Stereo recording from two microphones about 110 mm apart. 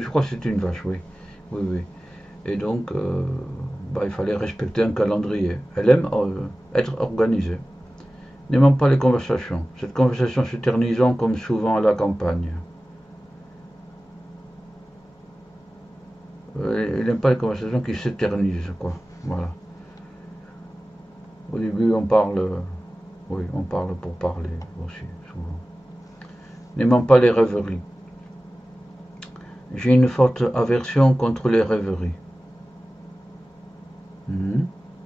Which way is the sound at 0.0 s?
5° left (ahead or behind).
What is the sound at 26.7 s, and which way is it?
Speech, 10° left (ahead or behind).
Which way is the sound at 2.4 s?
5° left (ahead or behind).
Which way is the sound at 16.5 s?
5° left (ahead or behind).